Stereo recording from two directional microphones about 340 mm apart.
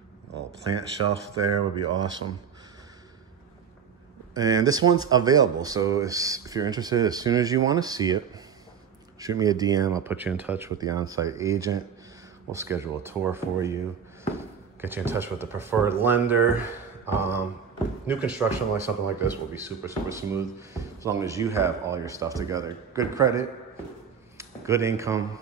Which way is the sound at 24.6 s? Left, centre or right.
Centre.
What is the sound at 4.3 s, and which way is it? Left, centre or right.
Speech, centre.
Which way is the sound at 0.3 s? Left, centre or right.
Right.